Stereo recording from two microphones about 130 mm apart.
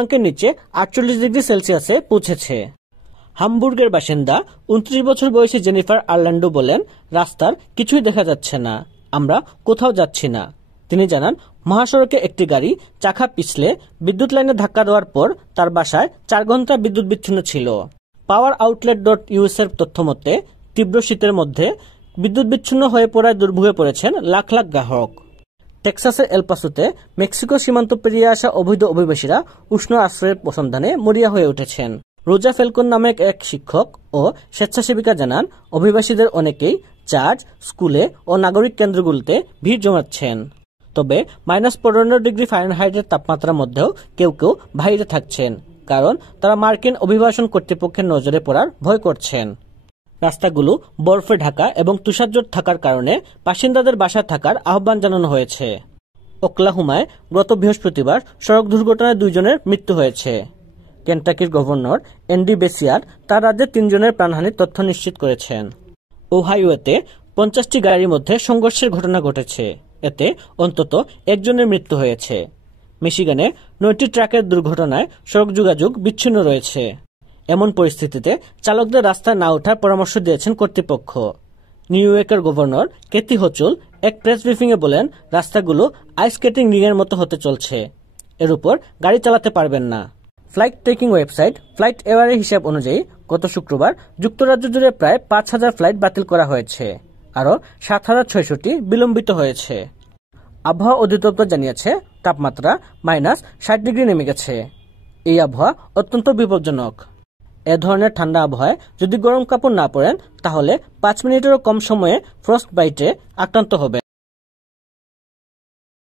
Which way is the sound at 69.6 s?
50° right (ahead or behind).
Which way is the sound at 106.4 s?
30° right (ahead or behind).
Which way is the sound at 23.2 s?
30° right (ahead or behind).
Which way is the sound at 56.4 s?
35° right (ahead or behind).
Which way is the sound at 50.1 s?
60° right (ahead or behind).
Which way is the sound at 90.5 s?
15° right (ahead or behind).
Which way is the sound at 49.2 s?
40° right (ahead or behind).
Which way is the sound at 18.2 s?
35° right (ahead or behind).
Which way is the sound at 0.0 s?
40° right (ahead or behind).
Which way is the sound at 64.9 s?
40° right (ahead or behind).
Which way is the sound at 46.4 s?
30° right (ahead or behind).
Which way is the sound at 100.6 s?
15° right (ahead or behind).